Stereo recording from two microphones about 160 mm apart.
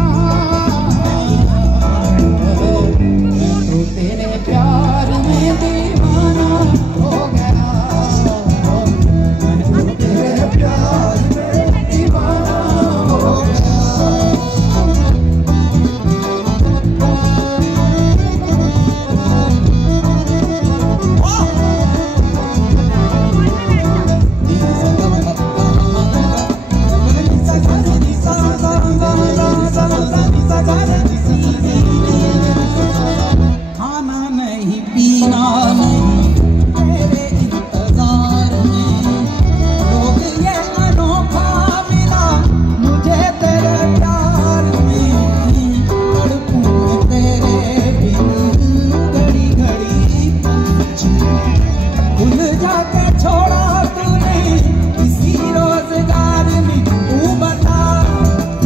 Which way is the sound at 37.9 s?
35° right (ahead or behind).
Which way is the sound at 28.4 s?
40° right (ahead or behind).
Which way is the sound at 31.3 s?
40° right (ahead or behind).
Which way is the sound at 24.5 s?
40° right (ahead or behind).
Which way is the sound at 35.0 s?
35° right (ahead or behind).